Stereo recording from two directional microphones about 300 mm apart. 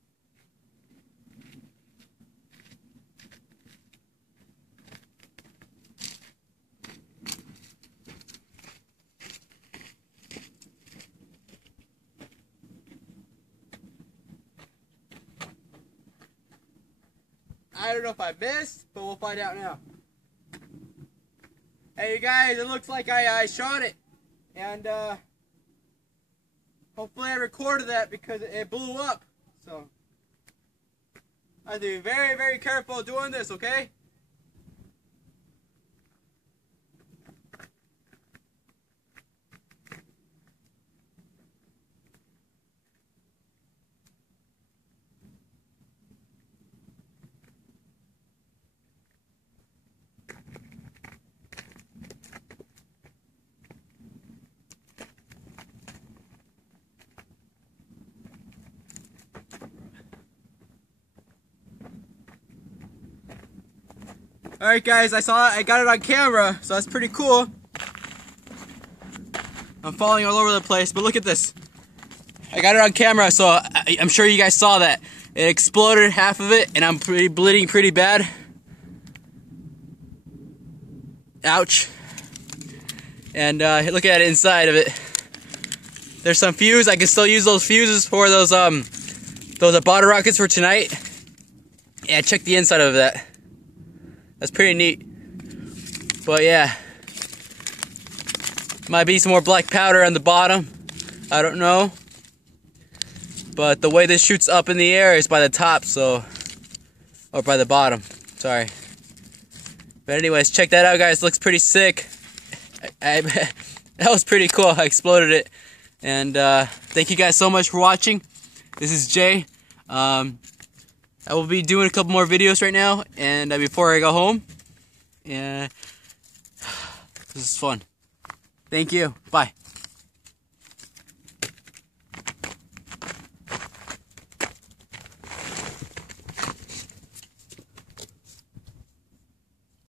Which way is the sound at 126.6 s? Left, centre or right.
Centre.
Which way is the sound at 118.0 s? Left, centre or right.
Centre.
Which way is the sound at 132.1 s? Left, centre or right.
Centre.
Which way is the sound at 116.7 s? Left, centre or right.
Centre.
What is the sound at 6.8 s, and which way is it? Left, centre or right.
Vehicle, left.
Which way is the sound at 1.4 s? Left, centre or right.
Left.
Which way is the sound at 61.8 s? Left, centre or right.
Centre.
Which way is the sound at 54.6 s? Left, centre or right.
Centre.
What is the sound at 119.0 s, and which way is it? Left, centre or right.
Speech, centre.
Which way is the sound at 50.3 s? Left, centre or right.
Centre.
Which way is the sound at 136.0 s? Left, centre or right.
Left.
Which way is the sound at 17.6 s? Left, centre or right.
Centre.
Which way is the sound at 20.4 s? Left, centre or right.
Centre.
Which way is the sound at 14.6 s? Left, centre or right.
Centre.